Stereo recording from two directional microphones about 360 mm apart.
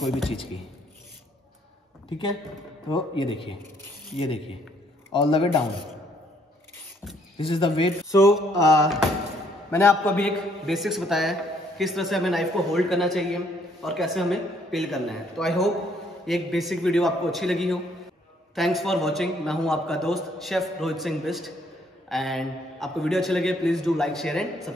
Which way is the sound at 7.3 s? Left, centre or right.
Centre.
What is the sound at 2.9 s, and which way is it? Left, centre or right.
Speech, centre.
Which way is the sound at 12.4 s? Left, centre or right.
Centre.